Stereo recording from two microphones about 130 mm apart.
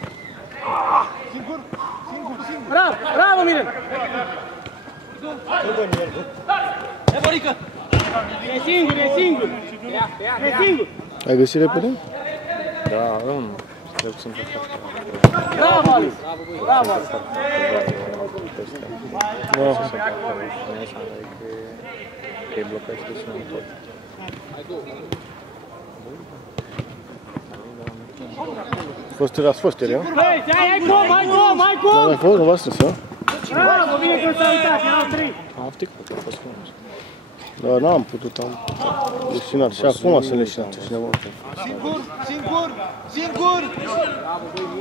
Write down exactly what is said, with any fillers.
Singur, singur, singur. Bravo, bravo, Miren. E Borică. E singur, e singur. E singur. Ai găsit repede? Da, nu. Trebuie să-mi fac. Bravo, Alice. Bravo, Alice. Nu, să se facă. Că e blocat și de sună tot. Foster, ați Foster, ia? Hai, hai cum, hai cum, hai cum! Nu mai fost, nu v-a strâns, ia? Bravo, bine că s-a uitat, erau trei. Am afticat, a fost frumos. Dar n-am putut, am leșinat și acum să leșinat cineva. Singur, singur, singur!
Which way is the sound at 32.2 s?
45° left (ahead or behind).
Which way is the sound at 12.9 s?
50° left (ahead or behind).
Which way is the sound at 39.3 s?
40° left (ahead or behind).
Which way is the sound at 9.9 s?
30° left (ahead or behind).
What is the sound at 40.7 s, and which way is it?
Speech, 35° left (ahead or behind).